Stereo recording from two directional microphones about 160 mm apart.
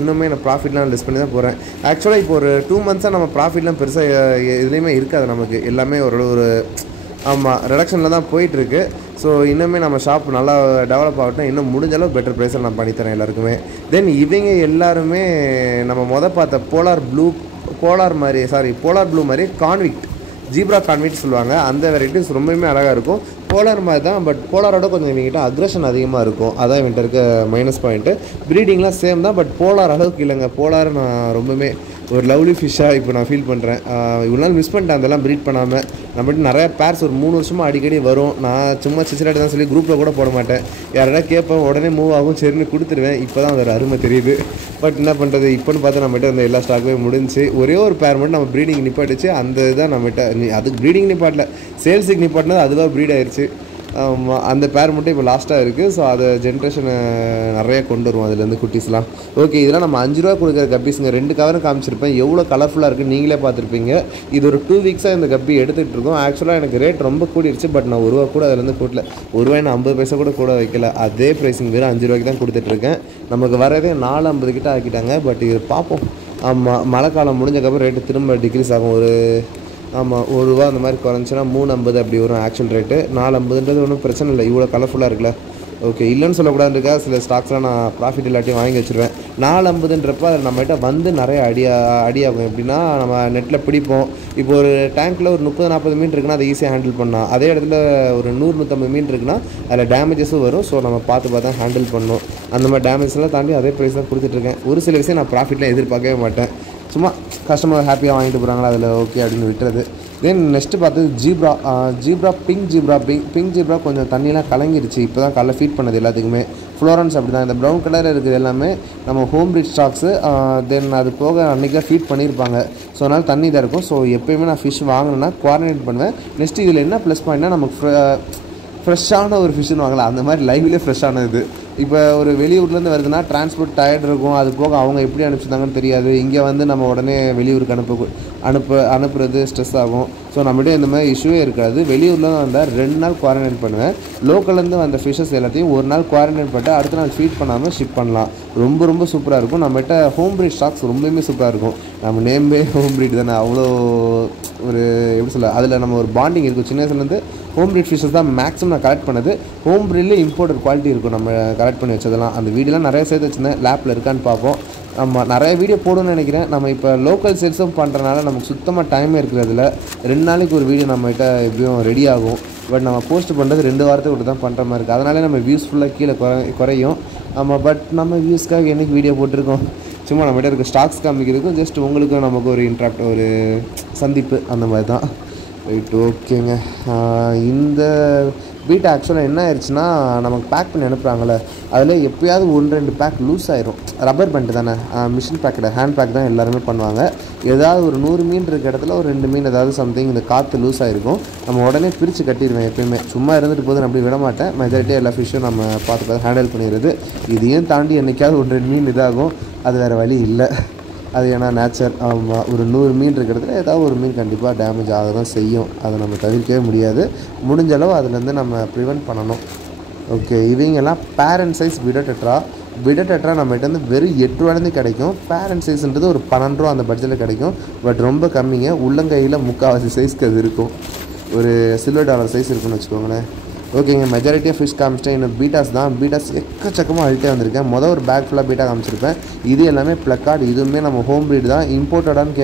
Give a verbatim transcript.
இன்னுமே நான் ப்ராஃபிட்லாம் லெஸ் பண்ணி தான் போகிறேன். ஆக்சுவலாக இப்போ ஒரு டூ மந்த்ஸாக நம்ம ப்ராஃபிட்லாம் பெருசாக எதுலேயுமே இருக்காது நமக்கு, எல்லாமே ஒரு ஒரு ஆமாம் ரிடக்ஷனில் தான் போயிட்டுருக்கு. ஸோ இன்னுமே நம்ம ஷாப் நல்லா டெவலப் ஆகட்டும், இன்னும் முடிஞ்சளவு பெட்டர் ப்ரைஸில் நான் பண்ணித்தரேன் எல்லாருக்குமே. தென் இவங்க எல்லாருமே நம்ம மொதல் பார்த்த போலார் ப்ளூ போலார் மாதிரி சாரி போலார் ப்ளூ மாதிரி கான்விக்ட் ஜீப்ரா கான்விக்ட் சொல்லுவாங்க, அந்த வெரைட்டிஸ் ரொம்பவுமே அழகாக இருக்கும். போலார் மாதிரி தான், பட் போலாரோட கொஞ்சம் இவங்ககிட்ட அக்ரெஷன் அதிகமாக இருக்கும், அதான் இவன்கிட்ட இருக்க மைனஸ் பாயிண்ட்டு. ப்ரீடிங்லாம் சேம் தான், பட் போலார் அளவுக்கு இல்லைங்க. போலார் நான் ரொம்பவுமே ஒரு லவ்லி ஃபிஷ்ஷாக இப்போ நான் ஃபீல் பண்ணுறேன். இவ்வளோ நாள் மிஸ் பண்ணிட்டேன் அதெல்லாம் ப்ரீட் பண்ணாமல். நம்மகிட்ட நிறையா பேர்ஸ் ஒரு மூணு வருஷமாக அடிக்கடி வரும். நான் சும்மா சிச்சிலாட்டி தான் சொல்லி குரூப்பில் கூட போட மாட்டேன், யாராவது கேட்பேன் உடனே மூவ் ஆகும் சரின்னு கொடுத்துருவேன். இப்போ தான் அதோட அருமை தெரியுது. பட் என்ன பண்ணுறது, இப்போன்னு பார்த்தா நம்மகிட்ட அந்த எல்லா ஸ்டாக்குமே முடிஞ்சு ஒரே ஒரு பேர் மட்டும் நம்ம ப்ரீடிங் நிப்பாட்டிச்சு. அந்த இதுதான் நம்மகிட்ட அதுக்கு ப்ரீடிங் நிப்பாட்டில் சேல்ஸுக்கு நிப்பாட்டினது அதுவாக ப்ரீட் ஆயிடுச்சு. அந்த பேர் மட்டும் இப்போ லாஸ்ட்டாக இருக்குது. ஸோ அதை ஜென்ரேஷனை நிறையா கொண்டு வருவோம் அதுலேருந்து குட்டீஸ்லாம். ஓகே, இதெல்லாம் நம்ம அஞ்சு ரூபா கொடுக்குற கப்பீஸுங்க. ரெண்டு கவரும் காமிச்சிருப்பேன், எவ்வளோ கலர்ஃபுல்லாக இருக்குது நீங்களே பார்த்துருப்பீங்க. இது ஒரு டூ வீக்ஸாக இந்த கப்பி எடுத்துகிட்டு இருக்கோம். ஆக்சுவலாக எனக்கு ரேட் ரொம்ப கூடிடுச்சு, பட் நான் ஒரு ரூபா கூட அதுலேருந்து கூட்டல. ஒரு ரூபாய் நான் ஐம்பது பைசா கூட கூட வைக்கல, அதே ப்ரைஸிங் வெறும் அஞ்சு ரூபாய்க்கு தான் கொடுத்துட்ருக்கேன். நமக்கு வரதே நாலு ஐம்பது கிட்ட ஆக்கிட்டாங்க. பட் இது பார்ப்போம், ஆமாம் மழை காலம் முடிஞ்சக்கப்புறம் ரேட்டு திரும்ப டிக்ரீஸ் ஆகும். ஒரு ஆமாம் ஒரு ரூபா அந்த மாதிரி குறைஞ்சின்னா மூணு ஐம்பது அப்படி வரும் ஆக்சுவல் ரேட்டு. நாலு ஐம்பதுன்றது ஒன்றும் பிரச்சனை இல்லை, இவ்வளோ கலர்ஃபுல்லாக இருக்குல்ல. ஓகே, இல்லைன்னு சொல்லக்கூடாதுக்கா சில ஸ்டாக்ஸ்லாம் நான் ப்ராஃபிட் இல்லாட்டியும் வாங்கி வச்சுருவேன். நாலு ஐம்பதுன்றப்ப அது நம்மகிட்ட வந்து நிறைய அடியா அடியாகும். எப்படின்னா நம்ம நெட்டில் பிடிப்போம். இப்போ ஒரு டேங்க்கில் ஒரு முப்பது நாற்பது மீன் இருக்குன்னா அதை ஈஸியாக ஹேண்டில் பண்ணலாம். அதே இடத்துல ஒரு நூறு நூற்றம்பது மீன் இருக்குன்னா அதில் டேமேஜஸும் வரும். ஸோ நம்ம பார்த்து பார்த்தா ஹேண்டில் பண்ணணும். அந்த மாதிரி டேமேஜஸ்லாம் தாண்டி அதே ப்ரைஸ் தான் கொடுத்துட்ருக்கேன். ஒரு சில விஷயம் நான் ப்ராஃபிட்லாம் எதிர்பார்க்கவே மாட்டேன், சும்மா கஸ்டமர் ஹாப்பியாக வாங்கிட்டு போகிறாங்களா அதில் ஓகே அப்படின்னு விட்டுறது. தென் நெக்ஸ்ட்டு பார்த்து zebra zebra pink zebra pink pink zebra கொஞ்சம் தண்ணியெலாம் கலங்கிடுச்சு. இப்போ தான் காலைல ஃபீட் பண்ணது எல்லாத்துக்குமே. ஃப்ளோரன்ஸ் அப்படி தான், இந்த ப்ரௌன் கலரில் இருக்குது எல்லாமே நம்ம ஹோம் ப்ரீட் ஸ்டாக்ஸு. தென் அது போக அன்றைக்கி தான் ஃபீட் பண்ணியிருப்பாங்க. ஸோ அதனால் தண்ணி தான் இருக்கும். ஸோ எப்போயுமே நான் ஃபிஷ் வாங்கினேன்னா குவாரண்டைன் பண்ணுவேன். நெக்ஸ்ட்டு இதில் என்ன ப்ளஸ் பாயிண்ட்னா நமக்கு ஃப்ரெஷ்ஷான ஒரு ஃபிஷ்ஷுன்னு வாங்கலாம், அந்த மாதிரி லைவ்லேயே ஃப்ரெஷ்ஷான இது. இப்போ ஒரு வெளியூர்லேருந்து வருதுன்னா டிரான்ஸ்போர்ட் டயர்ட் இருக்கும், அது போக அவங்க எப்படி அனுப்பிச்சிருந்தாங்கன்னு தெரியாது. இங்கே வந்து நம்ம உடனே வெளியூருக்கு அனுப்ப அனுப்ப அனுப்புறது ஸ்ட்ரெஸ் ஆகும். ஸோ நம்மகிட்ட இந்த மாதிரி இஷ்யூவே இருக்காது. வெளியூரில் வந்தால் ரெண்டு நாள் குவாரண்டைன் பண்ணுவேன். லோக்கல்லேருந்து வந்த ஃபிஷ்ஷஸ் எல்லாத்தையும் ஒரு நாள் குவாரண்டைன் பண்ணிட்டு அடுத்த நாள் ஃபீட் பண்ணாமல் ஷிப் பண்ணலாம். ரொம்ப ரொம்ப சூப்பராக இருக்கும். நம்மகிட்ட ஹோம் ப்ரீட் ஸ்டாக்ஸ் ரொம்பவுமே சூப்பராக இருக்கும். நம்ம நேம்பே ஹோம் ப்ரீட் தானே, அவ்வளோ ஒரு எப்படி சொல்ல அதில் நம்ம ஒரு பாண்டிங் இருக்கும். சின்ன வயசுலேருந்து ஹோம் ப்ரீட் ஃபிஷ்ஷஸ் தான் மேக்ஸிமம் நான் கலெக்ட் பண்ணது. ஹோம் ப்ரீட்லேயே இம்போர்ட்டட் குவாலிட்டி இருக்கும் நம்ம கலெக்ட் பண்ணி வச்சதெல்லாம். அந்த வீடியோலாம் நிறைய சேர்த்து வச்சுருந்தேன், லேப்பில் இருக்கான்னு பார்ப்போம். நம்ம நிறைய வீடியோ போடணும்னு நினைக்கிறேன். நம்ம இப்போ லோக்கல் சேல்ஸும் பண்ணுறனால நமக்கு சுத்தமாக டைமே இருக்கிறதுல ரெண்டு நாளைக்கு ஒரு வீடியோ நம்மகிட்ட எப்படியும் ரெடி ஆகும். பட் நம்ம போஸ்ட் பண்ணுறது ரெண்டு வாரத்துக்கு விட்டு தான் பண்ணுற மாதிரி இருக்குது. அதனாலே நம்ம வியூஸ்ஃபுல்லாக கீழே குறை குறையும் ஆமாம். பட் நம்ம வியூஸ்க்காக என்றைக்கு வீடியோ போட்டிருக்கோம், சும்மா நம்மகிட்ட இருக்க ஸ்டாக்ஸ் காமிக்கிறதுக்கும் ஜஸ்ட் உங்களுக்கும் நமக்கு ஒரு இன்ட்ராக்ட் ஒரு சந்திப்பு அந்த மாதிரி தான். ரைட், ஓகேங்க. இந்த பீட் ஆக்சுவலாக என்ன ஆயிடுச்சுன்னா நமக்கு பேக் பண்ணி அனுப்புகிறாங்களே அதில் எப்போயாவது ஒன்று ரெண்டு பேக் லூஸ் ஆயிரும். ரப்பர் பேண்ட் தானே, மிஷின் பேக்கெட் ஹேண்ட் பேக் தான் எல்லாருமே பண்ணுவாங்க. ஏதாவது ஒரு நூறு மீன் இருக்க இடத்துல ஒரு ரெண்டு மீன் ஏதாவது சம்திங் இந்த காற்று லூஸ் ஆகிருக்கும். நம்ம உடனே பிரித்து கட்டிடுவேன். எப்போயுமே சும்மா இருந்துட்டு போது நான் அப்படி விட மாட்டேன். மெஜாரிட்டியாக எல்லா ஃபிஷ்ஷும் நம்ம பார்த்து பார்த்து ஹேண்டில் பண்ணிடுறது. இதையும் தாண்டி என்றைக்காவது ஒரு ரெண்டு மீன் இதாகும், அது வேறு வழி இல்லை. அது ஏன்னா நேச்சர். ஆமாம், ஒரு நூறு மீன் இருக்கிறதுல ஏதாவது ஒரு மீன் கண்டிப்பாக டேமேஜ் ஆக தான் செய்யும். அதை நம்ம தவிர்க்கவே முடியாது. முடிஞ்ச அளவு அதுலேருந்து நம்ம ப்ரிவெண்ட் பண்ணணும். ஓகே, இவங்கெல்லாம் பேரண்ட் சைஸ் விடட்டெட்ரா விடட்டெட்ரா நம்மகிட்ட வந்து வெறும் எட்டு ரூபாலேருந்து கிடைக்கும். பேரண்ட் சைஸ்ன்றது ஒரு பன்னெண்டு ரூபா அந்த பட்ஜெட்டில் கிடைக்கும். பட் ரொம்ப கம்மிங்க. உள்ளங்கையில் முக்கால்வாசி சைஸ்க்கு அது இருக்கும். ஒரு சில்வர் டாலர் சைஸ் இருக்குன்னு வச்சுக்கோங்களேன். ஓகேங்க, மெஜாரிட்டியாக ஃபிஷ் காமிச்சிட்டேன். இன்னும் பீட்டாஸ் தான். பீட்டாஸ் எக்கச்சக்கமாக அழுட்டே வந்திருக்கேன். மொதல் ஒரு பேக் ஃபுல்லாக பீட்டா காமிச்சிருப்பேன். இது எல்லாமே ப்ளக்கார்டு. இதுவுமே நம்ம ஹோம் ப்ரீட் தான். இம்போர்ட்டடான்னு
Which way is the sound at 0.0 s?
35° right (ahead or behind).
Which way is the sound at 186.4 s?
25° right (ahead or behind).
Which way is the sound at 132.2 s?
35° right (ahead or behind).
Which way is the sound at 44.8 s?
40° right (ahead or behind).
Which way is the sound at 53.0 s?
55° right (ahead or behind).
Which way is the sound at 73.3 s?
30° right (ahead or behind).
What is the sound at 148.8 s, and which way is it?
Speech, 30° right (ahead or behind).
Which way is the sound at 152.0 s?
35° right (ahead or behind).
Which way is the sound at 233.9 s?
30° right (ahead or behind).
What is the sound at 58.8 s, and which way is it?
A man's voice, 35° right (ahead or behind).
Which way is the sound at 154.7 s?
30° right (ahead or behind).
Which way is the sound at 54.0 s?
40° right (ahead or behind).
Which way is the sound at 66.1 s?
35° right (ahead or behind).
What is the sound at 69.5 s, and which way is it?
Speech, 45° right (ahead or behind).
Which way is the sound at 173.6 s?
25° right (ahead or behind).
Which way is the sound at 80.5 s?
40° right (ahead or behind).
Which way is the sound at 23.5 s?
55° right (ahead or behind).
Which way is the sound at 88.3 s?
45° right (ahead or behind).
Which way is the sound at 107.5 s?
30° right (ahead or behind).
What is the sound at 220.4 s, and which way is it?
Speech, 25° right (ahead or behind).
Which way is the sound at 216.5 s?
25° right (ahead or behind).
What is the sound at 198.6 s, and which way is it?
Speech, 25° right (ahead or behind).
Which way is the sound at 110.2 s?
35° right (ahead or behind).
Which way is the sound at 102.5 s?
40° right (ahead or behind).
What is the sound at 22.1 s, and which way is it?
A man's voice, 30° right (ahead or behind).